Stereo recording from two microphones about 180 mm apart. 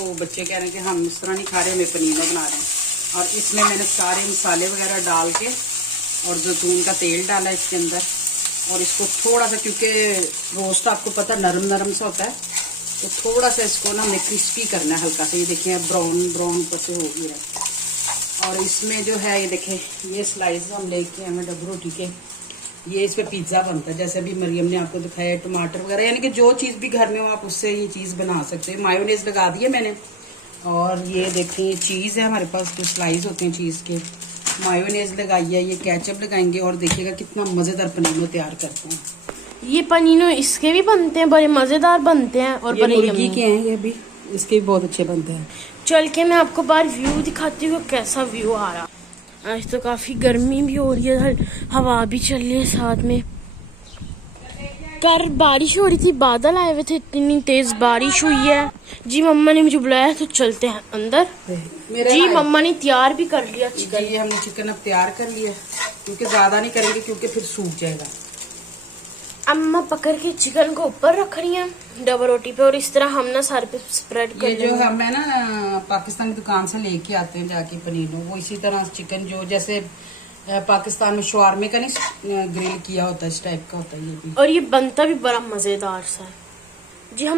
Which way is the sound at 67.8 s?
75° left (ahead or behind).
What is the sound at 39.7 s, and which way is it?
A woman's voice, 5° left (ahead or behind).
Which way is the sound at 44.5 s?
30° right (ahead or behind).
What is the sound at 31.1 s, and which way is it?
Speech, 45° left (ahead or behind).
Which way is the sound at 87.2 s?
10° right (ahead or behind).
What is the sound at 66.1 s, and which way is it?
Speech, 70° left (ahead or behind).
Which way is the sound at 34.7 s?
65° left (ahead or behind).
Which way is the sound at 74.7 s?
70° left (ahead or behind).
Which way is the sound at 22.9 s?
50° left (ahead or behind).